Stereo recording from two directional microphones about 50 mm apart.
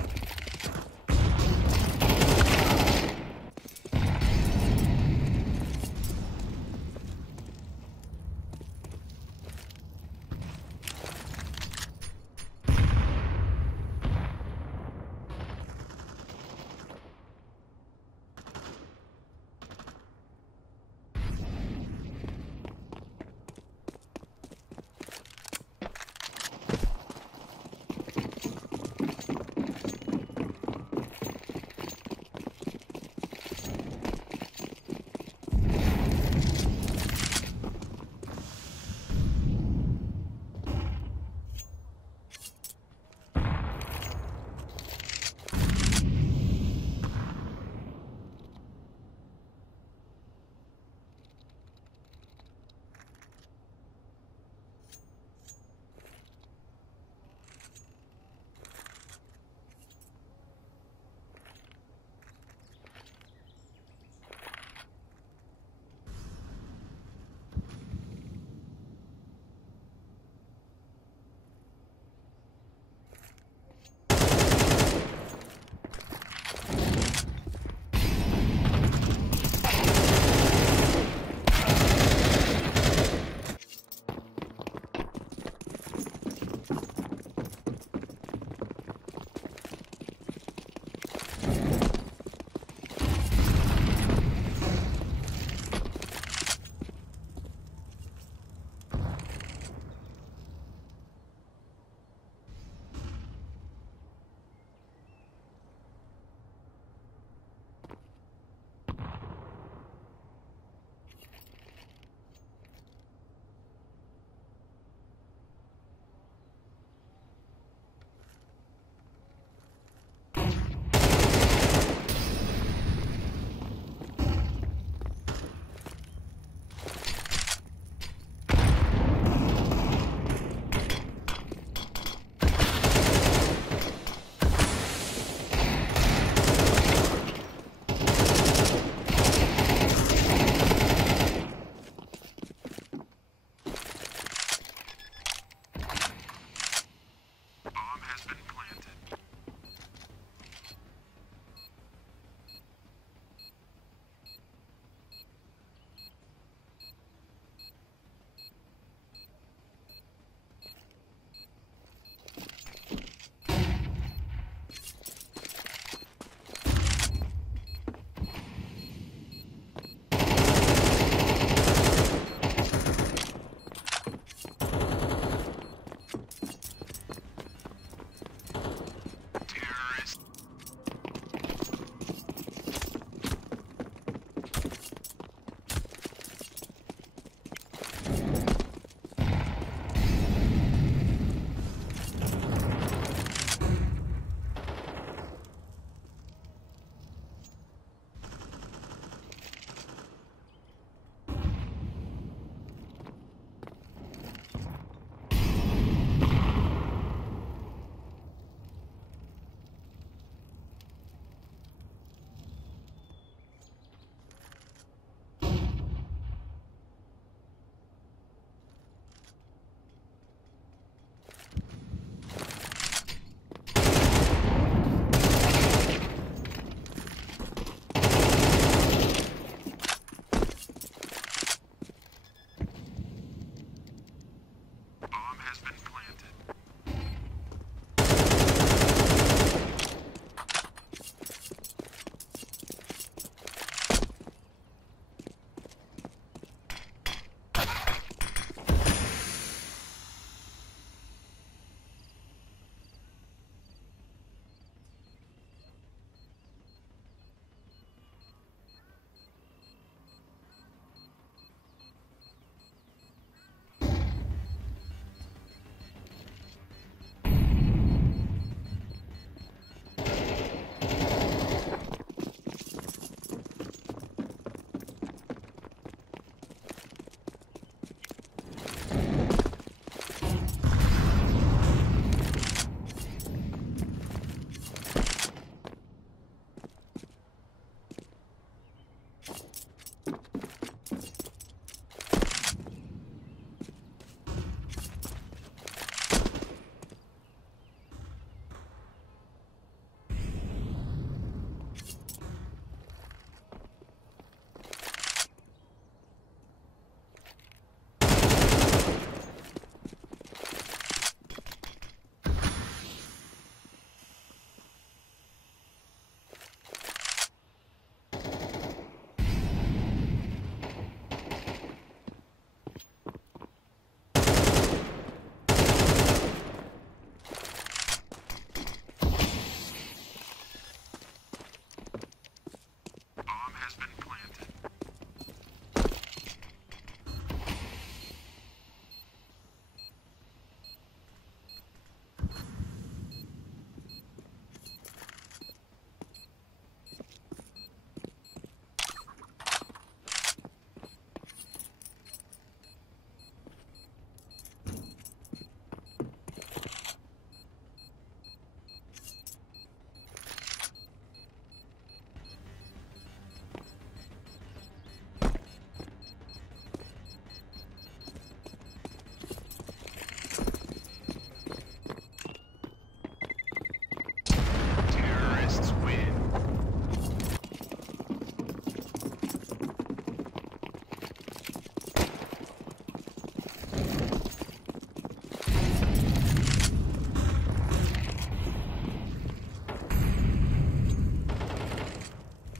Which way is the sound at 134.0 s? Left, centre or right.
Centre.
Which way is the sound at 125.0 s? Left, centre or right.
Centre.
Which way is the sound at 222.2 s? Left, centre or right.
Centre.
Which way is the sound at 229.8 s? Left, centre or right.
Centre.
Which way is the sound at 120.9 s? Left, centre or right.
Centre.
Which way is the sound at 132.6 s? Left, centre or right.
Centre.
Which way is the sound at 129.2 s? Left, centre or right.
Left.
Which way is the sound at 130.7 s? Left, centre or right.
Left.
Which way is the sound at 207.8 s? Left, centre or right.
Centre.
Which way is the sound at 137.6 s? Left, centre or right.
Centre.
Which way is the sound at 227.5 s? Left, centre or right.
Centre.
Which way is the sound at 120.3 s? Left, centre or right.
Left.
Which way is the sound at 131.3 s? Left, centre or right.
Centre.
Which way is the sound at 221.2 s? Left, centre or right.
Centre.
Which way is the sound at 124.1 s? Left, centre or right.
Right.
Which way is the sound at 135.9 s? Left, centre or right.
Centre.